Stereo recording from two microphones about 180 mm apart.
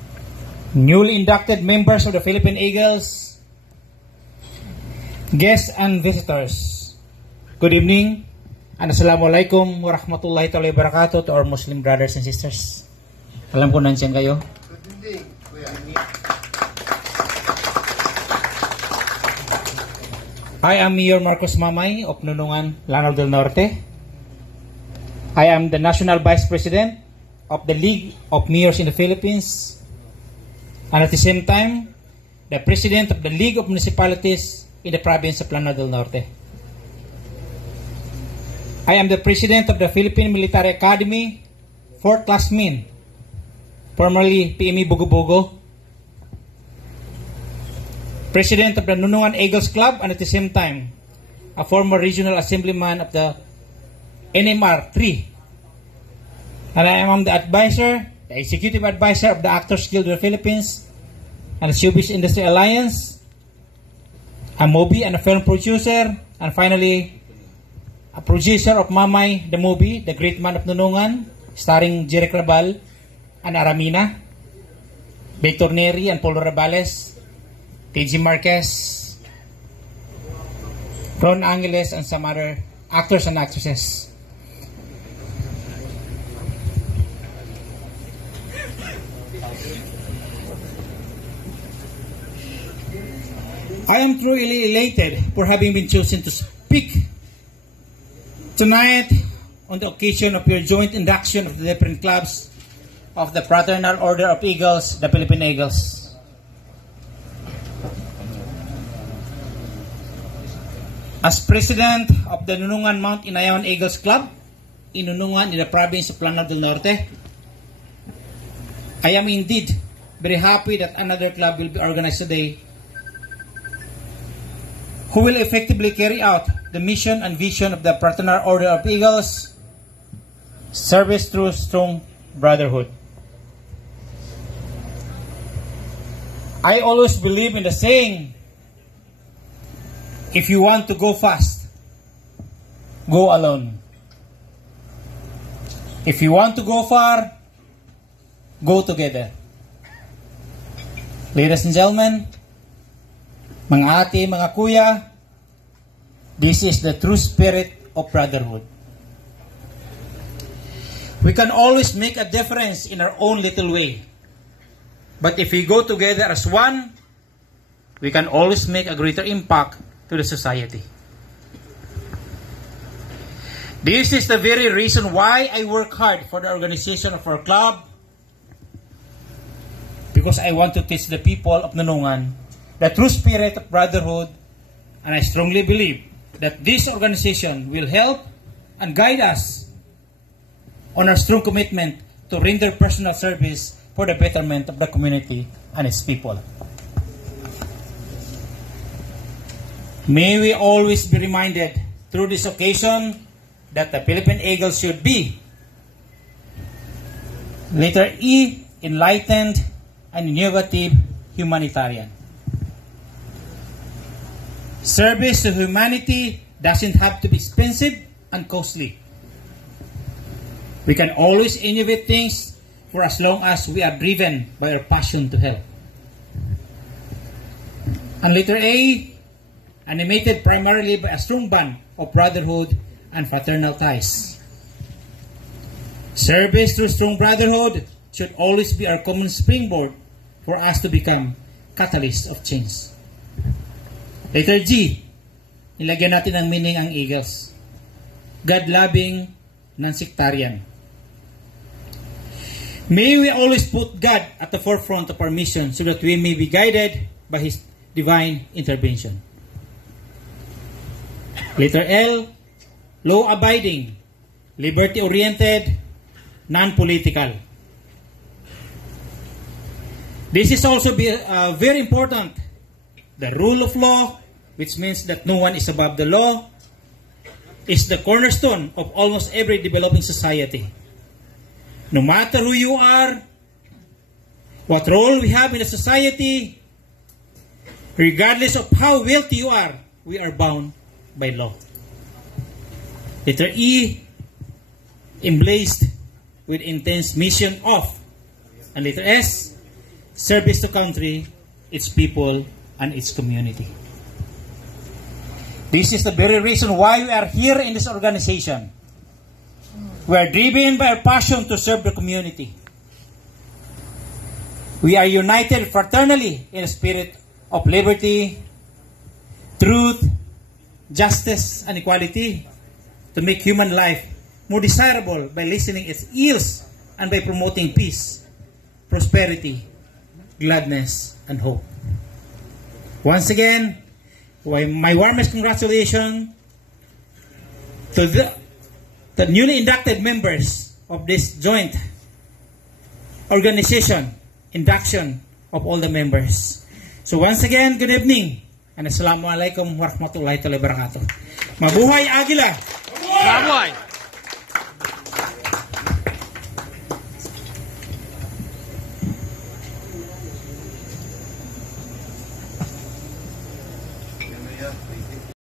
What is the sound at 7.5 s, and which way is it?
Speech, 35° left (ahead or behind).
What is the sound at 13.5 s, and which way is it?
Speech, 30° left (ahead or behind).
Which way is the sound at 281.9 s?
60° left (ahead or behind).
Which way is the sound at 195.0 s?
25° left (ahead or behind).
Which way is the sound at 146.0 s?
40° left (ahead or behind).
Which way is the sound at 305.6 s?
25° left (ahead or behind).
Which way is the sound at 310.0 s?
25° left (ahead or behind).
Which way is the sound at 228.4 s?
60° left (ahead or behind).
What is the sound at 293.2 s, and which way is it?
Speech, 60° left (ahead or behind).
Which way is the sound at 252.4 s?
55° left (ahead or behind).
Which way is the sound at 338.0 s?
65° left (ahead or behind).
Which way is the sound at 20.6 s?
55° left (ahead or behind).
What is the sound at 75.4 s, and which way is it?
Speech, 35° left (ahead or behind).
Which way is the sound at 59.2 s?
30° left (ahead or behind).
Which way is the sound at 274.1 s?
60° left (ahead or behind).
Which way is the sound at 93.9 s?
50° left (ahead or behind).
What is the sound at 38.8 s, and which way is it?
A man's voice, 40° left (ahead or behind).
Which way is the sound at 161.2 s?
55° left (ahead or behind).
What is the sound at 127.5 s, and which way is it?
Speech, 25° left (ahead or behind).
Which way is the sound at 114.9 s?
55° left (ahead or behind).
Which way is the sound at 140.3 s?
55° left (ahead or behind).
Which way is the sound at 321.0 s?
50° left (ahead or behind).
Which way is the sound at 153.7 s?
40° left (ahead or behind).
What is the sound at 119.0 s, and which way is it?
A man's voice, 55° left (ahead or behind).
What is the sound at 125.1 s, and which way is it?
Speech, 50° left (ahead or behind).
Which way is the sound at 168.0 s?
10° left (ahead or behind).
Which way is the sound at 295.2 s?
55° left (ahead or behind).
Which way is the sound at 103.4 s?
35° left (ahead or behind).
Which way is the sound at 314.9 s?
35° left (ahead or behind).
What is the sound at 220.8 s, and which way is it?
A man's voice, 60° left (ahead or behind).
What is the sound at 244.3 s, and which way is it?
A man's voice, 60° left (ahead or behind).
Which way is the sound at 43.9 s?
45° left (ahead or behind).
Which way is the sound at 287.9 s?
60° left (ahead or behind).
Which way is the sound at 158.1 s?
40° left (ahead or behind).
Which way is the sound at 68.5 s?
40° left (ahead or behind).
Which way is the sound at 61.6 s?
40° left (ahead or behind).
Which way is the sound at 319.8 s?
40° left (ahead or behind).